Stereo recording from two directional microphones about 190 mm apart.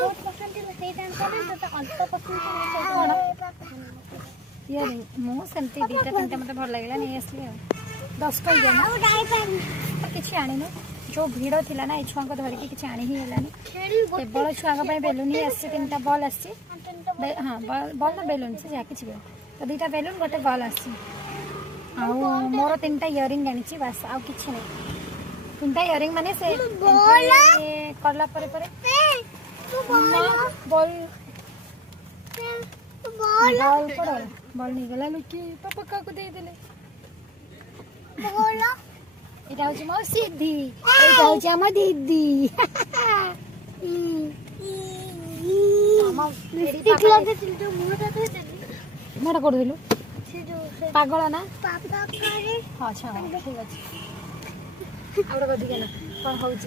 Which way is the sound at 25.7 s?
Centre (ahead or behind).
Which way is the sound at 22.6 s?
5° right (ahead or behind).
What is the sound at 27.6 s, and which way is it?
Speech, 10° right (ahead or behind).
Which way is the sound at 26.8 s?
50° left (ahead or behind).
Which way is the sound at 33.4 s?
20° left (ahead or behind).